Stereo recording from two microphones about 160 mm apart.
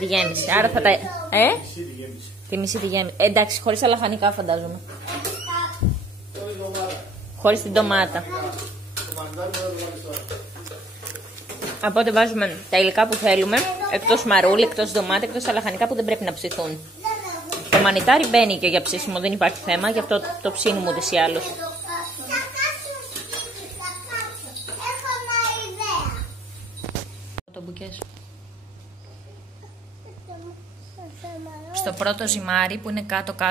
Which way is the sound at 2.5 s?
20° right (ahead or behind).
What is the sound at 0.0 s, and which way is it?
Speech, centre (ahead or behind).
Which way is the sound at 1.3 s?
15° left (ahead or behind).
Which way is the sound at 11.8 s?
5° right (ahead or behind).